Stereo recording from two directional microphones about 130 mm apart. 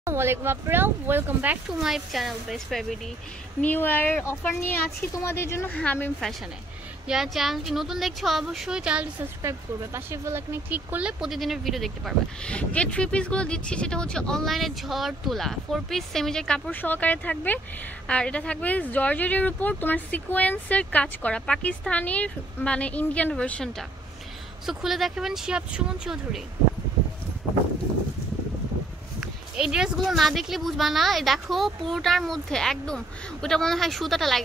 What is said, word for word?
আসসালামু আপনারা welcome back to my channel best baby new year offer নিয়ে আছি তোমাদের জন্য হামিম ফ্যাশনে। যারা চ্যানেলটি নতুন দেখছো অবশ্যই চ্যানেলটি সাবস্ক্রাইব করবে, পাশে বেল আইকনে ক্লিক করলে প্রতিদিনের ভিডিও দেখতে পারবে। যে থ্রি পিসগুলো দিচ্ছি সেটা হচ্ছে অনলাইনে ঝড় তোলা ফোর পিস সেমিজের কাপড় সহকারে থাকবে, আর এটা থাকবে জর্জেটের উপর তোমার সিকোয়েন্সের কাজ করা পাকিস্তানির মানে ইন্ডিয়ান ভার্সনটা। সো খুলে দেখাবেন শিহাব সুমন চৌধুরী। এই ড্রেসগুলো না দেখলে বুঝবা না, দেখো পুরোটার মধ্যে একদম ওটা মনে হয় সুতাটা লাগে।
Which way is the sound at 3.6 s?
15° left (ahead or behind).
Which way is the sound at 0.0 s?
20° right (ahead or behind).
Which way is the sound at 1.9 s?
Centre (ahead or behind).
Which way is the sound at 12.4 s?
10° left (ahead or behind).